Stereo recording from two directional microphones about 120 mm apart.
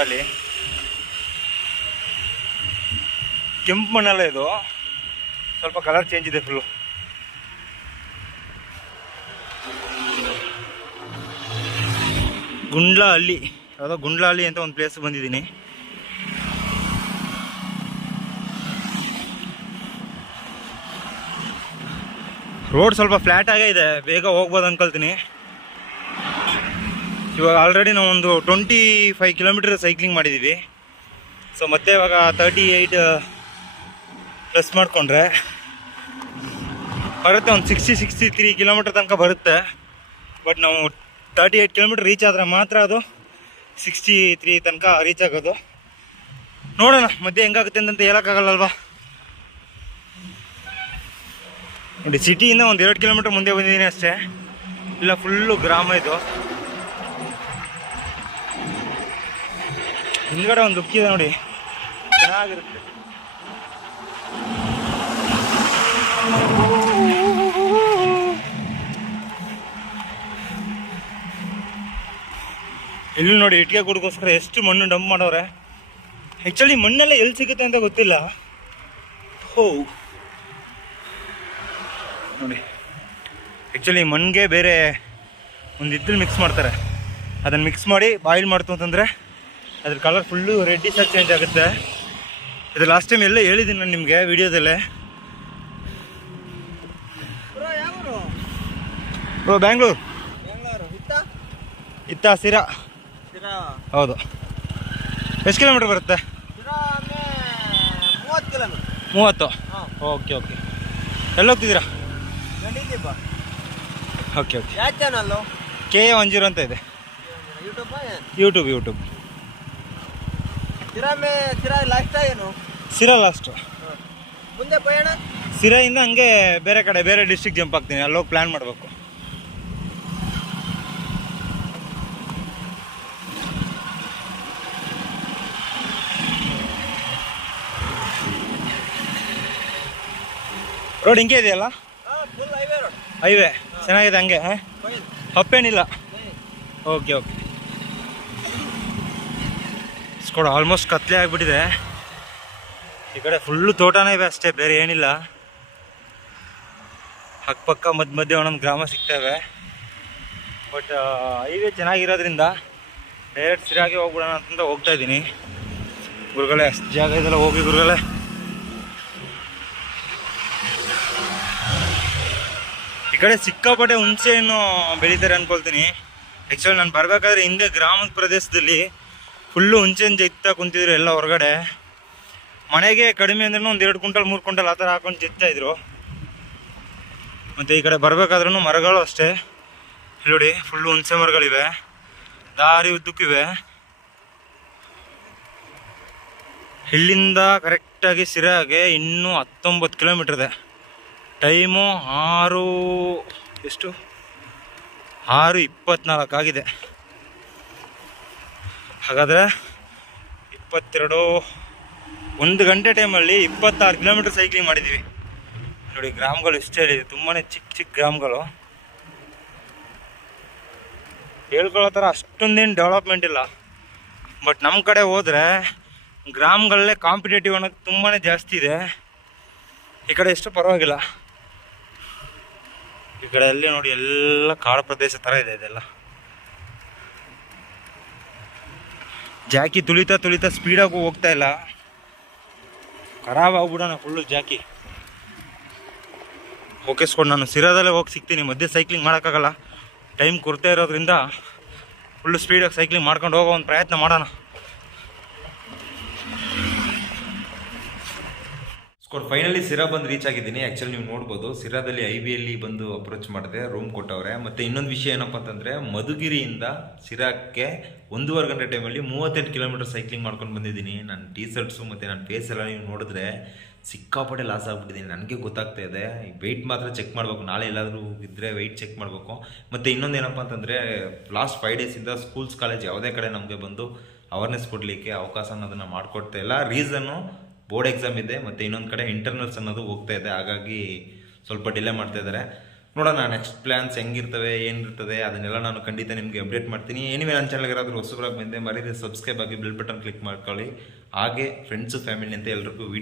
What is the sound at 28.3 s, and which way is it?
Speech, 35° left (ahead or behind).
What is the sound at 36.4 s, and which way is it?
Boat, 90° left.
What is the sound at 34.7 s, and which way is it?
A man's voice, 85° left.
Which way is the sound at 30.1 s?
40° left (ahead or behind).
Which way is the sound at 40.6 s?
90° left.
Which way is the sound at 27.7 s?
55° left (ahead or behind).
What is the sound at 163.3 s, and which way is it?
Speech, 15° left (ahead or behind).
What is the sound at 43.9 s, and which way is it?
Speech, 65° left (ahead or behind).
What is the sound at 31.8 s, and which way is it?
Speech, 65° left (ahead or behind).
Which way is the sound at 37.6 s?
50° right (ahead or behind).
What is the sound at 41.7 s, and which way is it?
A man's voice, 70° left (ahead or behind).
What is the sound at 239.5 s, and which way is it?
Speech, 25° left (ahead or behind).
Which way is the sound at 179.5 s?
45° left (ahead or behind).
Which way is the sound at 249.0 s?
25° left (ahead or behind).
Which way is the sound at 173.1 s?
30° left (ahead or behind).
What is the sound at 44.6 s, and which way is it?
A man's voice, 90° left.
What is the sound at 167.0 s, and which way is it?
Speech, 45° right (ahead or behind).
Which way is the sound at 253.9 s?
35° left (ahead or behind).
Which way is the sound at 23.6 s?
45° left (ahead or behind).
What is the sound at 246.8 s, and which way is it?
A man's voice, 30° left (ahead or behind).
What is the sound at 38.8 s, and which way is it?
A man's voice, 20° left (ahead or behind).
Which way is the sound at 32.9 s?
60° left (ahead or behind).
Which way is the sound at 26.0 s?
15° left (ahead or behind).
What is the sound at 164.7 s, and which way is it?
Speech, 35° left (ahead or behind).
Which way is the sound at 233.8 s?
15° left (ahead or behind).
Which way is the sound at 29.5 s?
20° left (ahead or behind).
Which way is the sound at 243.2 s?
20° left (ahead or behind).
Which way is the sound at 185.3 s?
15° left (ahead or behind).